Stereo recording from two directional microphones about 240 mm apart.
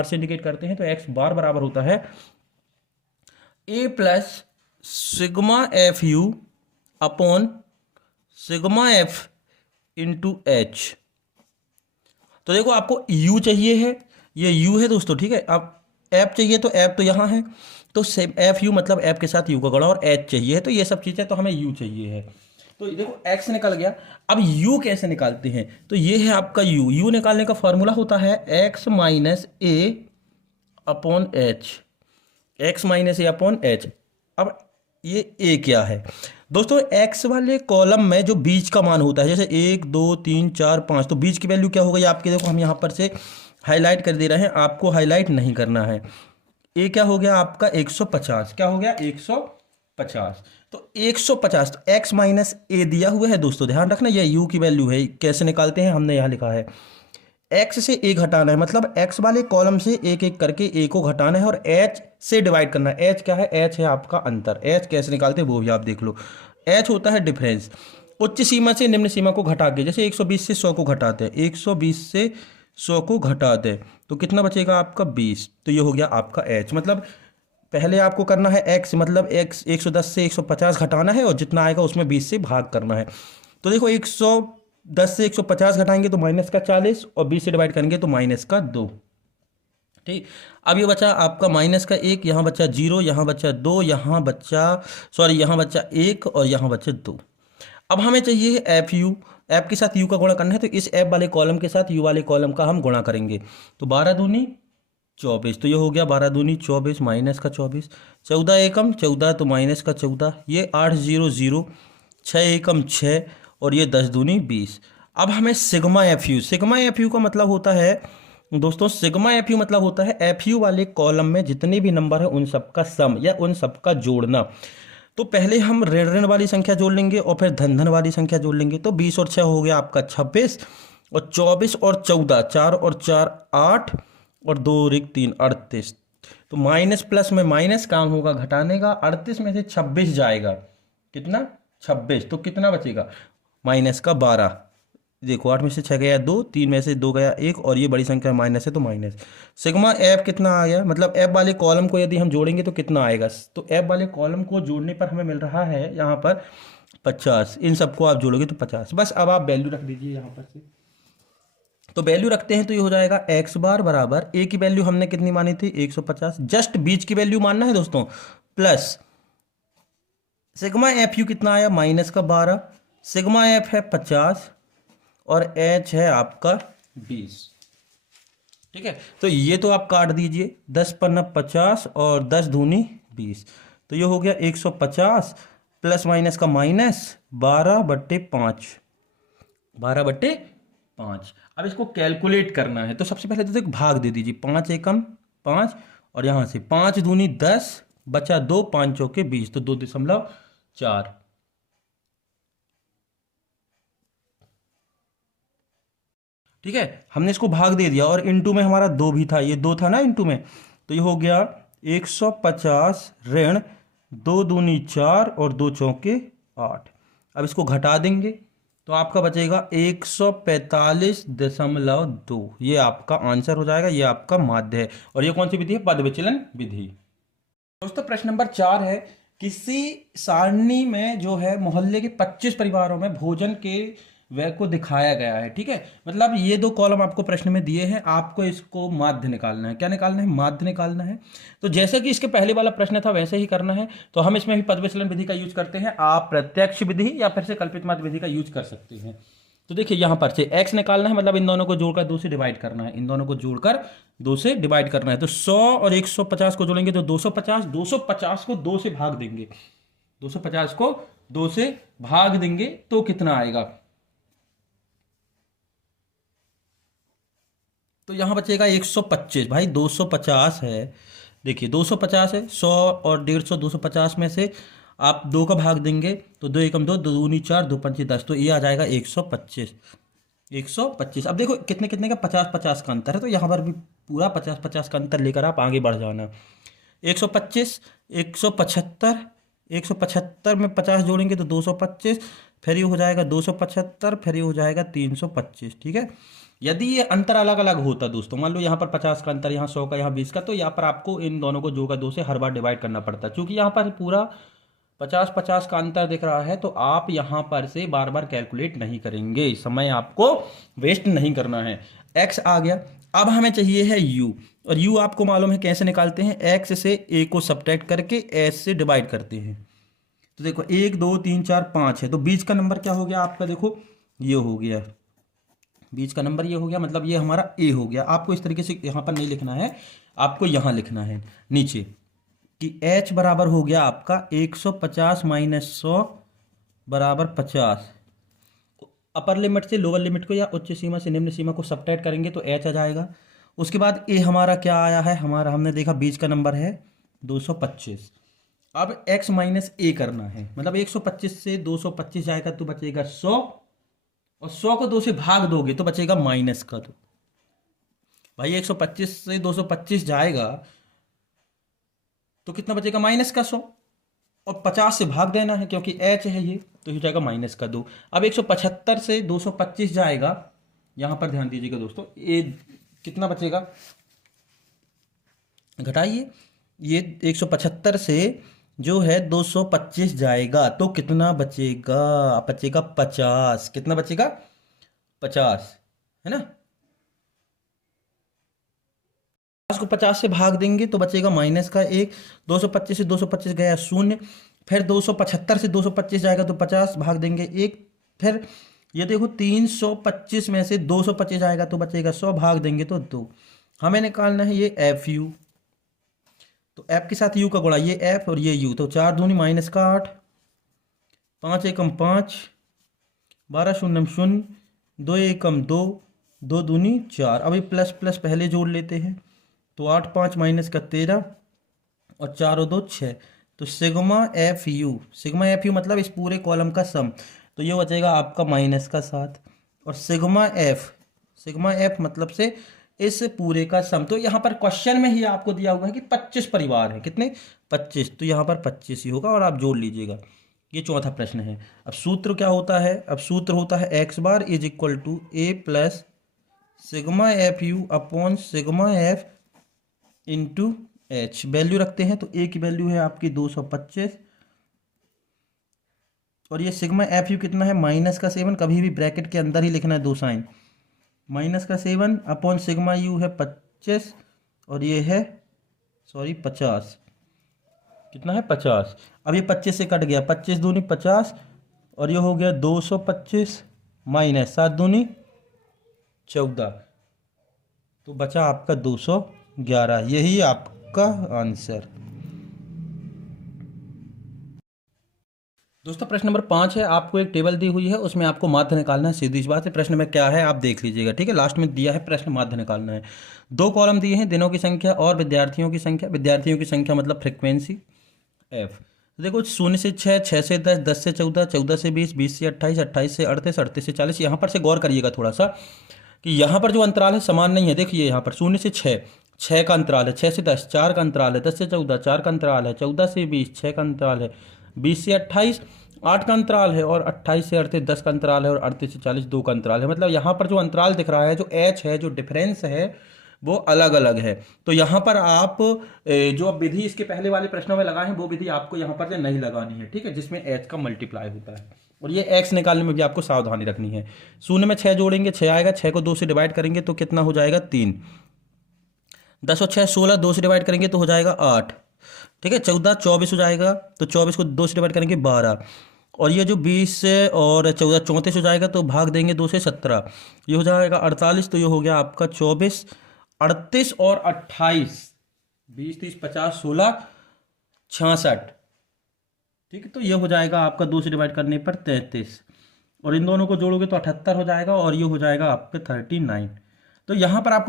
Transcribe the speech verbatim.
से इंडिकेट करते हैं, तो एक्स बार बराबर होता है ए plus sigma F you upon sigma F into H. तो देखो आपको u चाहिए है, ये u है दोस्तों, ठीक है। अब f चाहिए तो f तो यहाँ है, तो सेम एफ यू मतलब f के साथ u का गुणा, और h चाहिए है, तो ये सब चीज़ें, तो हमें u चाहिए है। तो देखो x निकल गया। अब u कैसे निकालते हैं, तो ये है आपका u। u निकालने का फॉर्मूला होता है x माइनस ए अपॉन एच, एक्स माइनस ए अपॉन एच। अब ये a क्या है दोस्तों, x वाले कॉलम में जो बीच का मान होता है, जैसे एक दो तीन चार पाँच, तो बीच की वैल्यू क्या हो गई आपके, देखो हम यहाँ पर से हाईलाइट कर दे रहे हैं, आपको हाईलाइट नहीं करना है। a क्या हो गया आपका एक सौ पचास, क्या हो गया एक सौ पचास। तो एक सौ पचास, तो x माइनस ए दिया हुआ है दोस्तों, ध्यान रखना ये u की वैल्यू है। कैसे निकालते हैं, हमने यहाँ लिखा है x से एक घटाना है, मतलब x वाले कॉलम से एक एक करके a को घटाना है, और h से डिवाइड करना है। h क्या है, h है आपका अंतर। h कैसे निकालते हैं वो भी आप देख लो, h होता है डिफरेंस। उच्च सीमा से निम्न सीमा को घटा के, जैसे एक सौ बीस से सौ को घटाते हैं, एक सौ बीस से सौ को घटाते हैं तो कितना बचेगा आपका बीस। तो ये हो गया आपका h। मतलब पहले आपको करना है x, मतलब x एक सौ दस से एक सौ पचास घटाना है, और जितना आएगा उसमें बीस से भाग करना है। तो देखो एक सौ दस से एक सौ पचास घटाएंगे तो माइनस का चालीस, और बीस से डिवाइड करेंगे तो माइनस का दो, ठीक। अब ये बचा आपका माइनस का एक, यहाँ बचा जीरो, यहाँ बचा दो, यहाँ बचा सॉरी यहाँ बचा एक, और यहाँ बचा दो। अब हमें चाहिए एफ यू, एफ के साथ यू का गुणा करना है, तो इस एफ वाले कॉलम के साथ यू वाले कॉलम का हम गुणा करेंगे। तो बारह दूनी चौबीस, तो ये हो गया बारह दूनी चौबीस, माइनस का चौबीस, चौदह एकम चौदह, तो माइनस का चौदह, ये आठ जीरो जीरो, छः एकम छः, और ये दस दूनी बीस। अब हमें sigma F you, sigma F you का मतलब होता है दोस्तों, सिग्मा एफ यू मतलब होता है एफ यू वाले कॉलम में जितने भी नंबर है उन सब का सम या उन सब का जोड़ना। तो पहले हम ऋण ऋण वाली संख्या जोड़ लेंगे और फिर धन धन वाली संख्या जोड़ लेंगे। तो बीस और छः हो गया आपका छब्बीस, और चौबीस और चौदह, चार और चार आठ, और दो रिक तीन अड़तीस। तो माइनस प्लस में माइनस काम होगा घटाने का, अड़तीस में से छब्बीस जाएगा, कितना छब्बीस, तो कितना बचेगा माइनस का बारह। देखो आठ में से छः गया दो, तीन में से दो गया एक, और ये बड़ी संख्या माइनस है तो माइनस। सिग्मा एफ कितना आ गया, मतलब एफ वाले कॉलम को यदि हम जोड़ेंगे तो कितना आएगा, तो एफ वाले कॉलम को जोड़ने पर हमें मिल रहा है यहाँ पर पचास। इन सबको आप जोड़ोगे तो पचास। बस अब आप वैल्यू रख दीजिए यहाँ पर से। तो वैल्यू रखते हैं तो ये हो जाएगा एक्स बार बराबर, ए की वैल्यू हमने कितनी मानी थी एक सौ पचास, जस्ट बीच की वैल्यू मानना है दोस्तों, प्लस सिग्मा एफ यू कितना आया माइनस का बारह, सिग्मा एफ है पचास, और एच है आपका बीस, ठीक है। तो ये तो आप काट दीजिए, दस पन्ना पचास और दस दूनी बीस, तो ये हो गया एक सौ पचास प्लस माइनस का माइनस बारह बट्टे पाँच, बारह बट्टे पाँच। अब इसको कैलकुलेट करना है तो सबसे पहले तो एक भाग दे दीजिए, पाँच एकम पाँच, और यहाँ से पाँच दूनी दस, बचा दो, पाँच चौके बीस, तो दो दशमलव चार। ठीक है, हमने इसको भाग दे दिया, और इनटू में हमारा दो भी था, ये दो था ना इनटू में, तो ये हो गया एक सौ पचास ऋण दो दूनी चार और दो चौके आठ। अब इसको घटा देंगे तो आपका बचेगा एक सौ पैंतालीस दशमलव दो, ये आपका आंसर हो जाएगा, ये आपका माध्य है। और ये कौन सी विधि है, पद विचलन विधि। दोस्तों प्रश्न नंबर चार है, किसी सारणी में जो है मोहल्ले के पच्चीस परिवारों में भोजन के व्यय को दिखाया गया है। ठीक है, मतलब ये दो कॉलम आपको प्रश्न में दिए हैं, आपको इसको माध्य निकालना है। क्या निकालना है, माध्य निकालना है। तो जैसे कि इसके पहले वाला प्रश्न था वैसे ही करना है। तो हम इसमें भी पद विचलन विधि का यूज करते हैं, आप प्रत्यक्ष विधि या फिर से कल्पित माध्य विधि का यूज कर सकते हैं। तो देखिए यहाँ पर से x निकालना है, मतलब इन दोनों को जोड़कर दो से डिवाइड करना है, इन दोनों को जोड़कर दो से डिवाइड करना है। तो सौ और एक सौ पचास को जोड़ेंगे तो दो सौ पचास, दो सौ पचास को दो से भाग देंगे, दो सौ पचास को दो से भाग देंगे तो कितना आएगा, तो यहां बचेगा एक सौ पच्चीस। भाई दो सौ पचास है, देखिए दो सौ पचास है, सौ और डेढ़ सौ, दो सौ पचास में से आप दो का भाग देंगे तो दो एकम दो, दो दूनी चार, दो पंची दस, तो ये आ जाएगा एक सौ पच्चीस, एक सौ पच्चीस। अब देखो कितने कितने का पचास पचास का अंतर है, तो यहाँ पर भी पूरा पचास पचास का अंतर लेकर आप आगे बढ़ जाना। एक सौ पच्चीस, एक सौ पचहत्तर, एक सौ पचहत्तर में पचास जोड़ेंगे तो दो सौ पच्चीस, फिर ये हो जाएगा दो सौ पचहत्तर, फिर ये हो जाएगा तीन सौ पच्चीस। ठीक है, यदि ये अंतर अलग अलग होता दोस्तों, मान लो यहाँ पर पचास का अंतर, यहाँ सौ का, यहाँ बीस का, तो यहाँ पर आपको इन दोनों को जो का दो से हर बार डिवाइड करना पड़ता है। चूंकि यहाँ पर पूरा पचास पचास का अंतर दिख रहा है तो आप यहाँ पर से बार बार कैलकुलेट नहीं करेंगे, समय आपको वेस्ट नहीं करना है। एक्स आ गया, अब हमें चाहिए है यू, और यू आपको मालूम है कैसे निकालते हैं, एक्स से ए को सब्ट्रैक्ट करके एस से डिवाइड करते हैं। तो देखो एक दो तीन चार पाँच है, तो बीच का नंबर क्या हो गया आपका, देखो ये हो गया, बीच का नंबर ये हो गया, मतलब ये हमारा ए हो गया। आपको इस तरीके से यहाँ पर नहीं लिखना है, आपको यहाँ लिखना है नीचे कि h बराबर हो गया आपका एक सौ पचास माइनस सौ बराबर पचास। अपर लिमिट से लोअर लिमिट को या उच्च सीमा से निम्न सीमा को सब्ट्रैक्ट करेंगे तो h आ जाएगा। उसके बाद ए हमारा क्या आया है, हमारा हमने देखा बीच का नंबर है दो सौ पच्चीस। अब x माइनस ए करना है, मतलब एक सौ पच्चीस से दो सौ पच्चीस जाएगा तो बचेगा सौ, और सौ को दो से भाग दोगे तो बचेगा माइनस का। तो भाई एक सौ पच्चीस से दो सौ पच्चीस जाएगा तो कितना बचेगा, माइनस का सौ, और पचास से भाग देना है क्योंकि h है ये, तो हो जाएगा माइनस का दो। अब एक सौ पचहत्तर से दो सौ पच्चीस जाएगा, यहां पर ध्यान दीजिएगा दोस्तों, ये कितना बचेगा, घटाइए, ये एक सौ पचहत्तर से जो है दो सौ पच्चीस जाएगा तो कितना बचेगा, बचेगा पचास। कितना बचेगा, पचास, है ना। पचास को पचास से भाग देंगे तो बचेगा माइनस का एक, दो सौ पच्चीस से दो सौ पच्चीस गया शून्य, फिर दो सौ पचहत्तर से दो सौ पच्चीस जाएगा तो पचास भाग देंगे एक, फिर ये देखो तीन सौ पच्चीस में से दो सौ पच्चीस आएगा तो बचेगा सौ, भाग देंगे तो दो। हमें निकालना है ये एफ यू, तो एफ के साथ यू का गुणा, ये एफ और ये यू, तो चार दूनी माइनस का आठ, पाँच एकम पाँच, बारह शून्य शून्य, दो एकम दो, दो दूनी चार। अभी प्लस प्लस पहले जोड़ लेते हैं, तो आठ पाँच माइनस का तेरह और चार और दो छः, तो sigma F you, sigma F you मतलब इस पूरे कॉलम का सम, तो ये बचेगा आपका माइनस का सात, और सिग्मा एफ, सिग्मा एफ मतलब से इस पूरे का सम। तो यहाँ पर क्वेश्चन में ही आपको दिया हुआ है कि पच्चीस परिवार हैं, कितने, पच्चीस, तो यहाँ पर पच्चीस ही होगा और आप जोड़ लीजिएगा। ये चौथा प्रश्न है। अब सूत्र क्या होता है, अब सूत्र होता है x bar is equal to A plus sigma F you upon sigma F into H. Value रखते हैं तो ए की वैल्यू है आपकी दो सौ पच्चीस, और ये सिग्मा एफ यू कितना है, माइनस का सेवन, कभी भी ब्रैकेट के अंदर ही लिखना है दो साइन, माइनस का सेवन अपॉन सिग्मा यू है पच्चीस, और ये है सॉरी पचास, कितना है पचास। अब ये पच्चीस से कट गया, पच्चीस दूनी पचास, और ये हो गया दो सौ पच्चीस माइनस सात दूनी चौदह, तो बचा आपका दो सौ ग्यारह। यही आपका आंसर। दोस्तों प्रश्न नंबर पाँच है, आपको एक टेबल दी हुई है, उसमें आपको माध्य निकालना है। सीधी सी बात है, प्रश्न में क्या है आप देख लीजिएगा, ठीक है। लास्ट में दिया है प्रश्न माध्य निकालना है। दो कॉलम दिए हैं, दिनों की संख्या और विद्यार्थियों की संख्या। विद्यार्थियों की संख्या मतलब फ्रिक्वेंसी एफ। देखो शून्य से छः, छः से दस, दस से चौदह, चौदह से बीस, बीस से अट्ठाईस, अट्ठाईस से अड़तीस, अड़तीस से चालीस। यहाँ पर से गौर करिएगा थोड़ा सा कि यहाँ पर जो अंतराल है समान नहीं है। देखिए यहाँ पर शून्य से छः, छः का अंतराल है, छः से दस, चार का अंतराल है, दस से चौदह, चार का अंतराल है, चौदह से बीस, छः का अंतराल है, बीस से अट्ठाईस, आठ का अंतराल है, और अट्ठाईस से अड़तीस, दस का अंतराल है, और अड़तीस से चालीस, दो का अंतराल है। मतलब यहाँ पर जो अंतराल दिख रहा है, जो एच है, जो डिफरेंस है, वो अलग अलग है। तो यहाँ पर आप जो विधि इसके पहले वाले प्रश्नों में लगाए हैं वो विधि आपको यहाँ पर नहीं लगानी है, ठीक है, जिसमें एच का मल्टीप्लाई होता है। और ये एक्स निकालने में भी आपको सावधानी रखनी है। शून्य में छः जोड़ेंगे, छः आएगा, छः को दो से डिवाइड करेंगे तो कितना हो जाएगा, तीन। दस और छः सोलह, दो से डिवाइड करेंगे तो हो जाएगा आठ, ठीक है। चौदह चौबीस हो जाएगा, तो चौबीस को दो से डिवाइड करेंगे बारह, और ये जो बीस और चौदह चौंतीस हो जाएगा तो भाग देंगे दो से सत्रह, ये हो जाएगा अड़तालीस, तो ये हो गया आपका चौबीस। अड़तीस और अट्ठाईस, बीस तीस पचास सोलह छियासठ, ठीक है, तो ये हो जाएगा आपका दो से डिवाइड करने पर तैंतीस, और इन दोनों को जोड़ोगे तो अठहत्तर हो जाएगा, और ये हो जाएगा आपका थर्टी नाइन। तो यहाँ पर आपको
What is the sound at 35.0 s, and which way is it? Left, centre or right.
Speech, left.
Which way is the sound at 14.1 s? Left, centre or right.
Left.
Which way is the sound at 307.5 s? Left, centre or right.
Left.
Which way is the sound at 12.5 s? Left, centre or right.
Left.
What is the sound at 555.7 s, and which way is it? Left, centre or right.
Speech, centre.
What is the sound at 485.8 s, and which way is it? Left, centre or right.
Speech, left.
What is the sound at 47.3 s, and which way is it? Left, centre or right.
Speech, left.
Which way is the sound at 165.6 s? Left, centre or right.
Left.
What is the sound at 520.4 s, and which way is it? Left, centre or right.
A man's voice, left.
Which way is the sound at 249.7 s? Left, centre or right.
Left.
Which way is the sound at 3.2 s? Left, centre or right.
Left.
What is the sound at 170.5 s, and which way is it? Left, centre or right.
Speech, left.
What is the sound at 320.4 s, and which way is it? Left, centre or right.
A man's voice, left.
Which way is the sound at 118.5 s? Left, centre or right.
Left.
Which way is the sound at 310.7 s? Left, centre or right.
Left.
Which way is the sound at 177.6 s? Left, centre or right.
Left.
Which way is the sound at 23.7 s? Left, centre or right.
Centre.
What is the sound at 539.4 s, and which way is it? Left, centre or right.
Speech, left.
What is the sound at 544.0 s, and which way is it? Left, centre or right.
Speech, left.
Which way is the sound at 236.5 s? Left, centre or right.
Left.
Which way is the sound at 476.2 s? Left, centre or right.
Left.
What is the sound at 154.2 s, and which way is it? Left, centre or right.
Speech, left.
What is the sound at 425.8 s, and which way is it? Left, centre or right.
Speech, left.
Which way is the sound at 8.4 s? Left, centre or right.
Left.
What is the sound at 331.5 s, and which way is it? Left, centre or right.
Speech, left.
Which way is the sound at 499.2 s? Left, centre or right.
Left.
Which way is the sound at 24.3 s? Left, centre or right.
Left.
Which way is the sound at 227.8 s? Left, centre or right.
Centre.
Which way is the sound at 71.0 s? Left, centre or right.
Left.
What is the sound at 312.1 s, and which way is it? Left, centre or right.
A man's voice, left.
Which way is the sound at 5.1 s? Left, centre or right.
Left.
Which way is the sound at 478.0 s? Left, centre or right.
Left.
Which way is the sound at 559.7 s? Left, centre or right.
Left.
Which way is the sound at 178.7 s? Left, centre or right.
Left.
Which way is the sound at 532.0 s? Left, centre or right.
Centre.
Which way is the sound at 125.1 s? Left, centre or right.
Left.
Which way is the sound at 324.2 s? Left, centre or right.
Left.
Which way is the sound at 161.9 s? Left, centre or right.
Left.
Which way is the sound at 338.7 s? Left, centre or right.
Left.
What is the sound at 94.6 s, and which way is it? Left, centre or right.
Speech, left.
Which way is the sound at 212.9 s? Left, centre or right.
Left.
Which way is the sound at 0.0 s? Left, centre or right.
Left.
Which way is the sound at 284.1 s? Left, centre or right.
Left.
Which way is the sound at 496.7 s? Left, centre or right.
Left.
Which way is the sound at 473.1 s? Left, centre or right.
Left.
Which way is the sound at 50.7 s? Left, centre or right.
Left.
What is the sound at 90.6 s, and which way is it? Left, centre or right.
Speech, left.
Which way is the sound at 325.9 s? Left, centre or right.
Left.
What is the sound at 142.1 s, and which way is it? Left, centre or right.
Speech, left.